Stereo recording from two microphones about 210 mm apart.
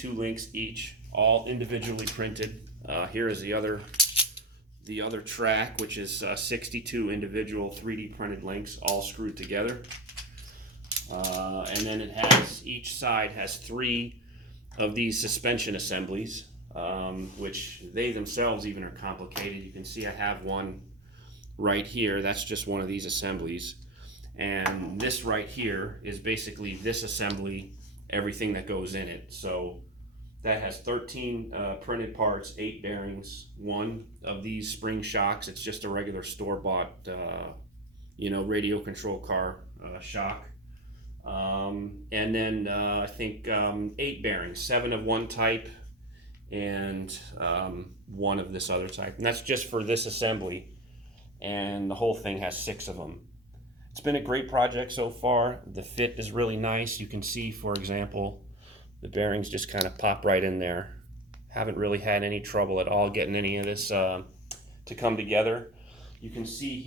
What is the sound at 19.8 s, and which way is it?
Speech, 55° right (ahead or behind).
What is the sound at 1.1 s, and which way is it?
Speech, 60° right (ahead or behind).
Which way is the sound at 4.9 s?
60° right (ahead or behind).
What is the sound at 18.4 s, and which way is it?
Speech, 45° right (ahead or behind).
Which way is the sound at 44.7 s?
45° right (ahead or behind).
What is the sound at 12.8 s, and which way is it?
Speech, 50° right (ahead or behind).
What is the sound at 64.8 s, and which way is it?
Speech, 10° right (ahead or behind).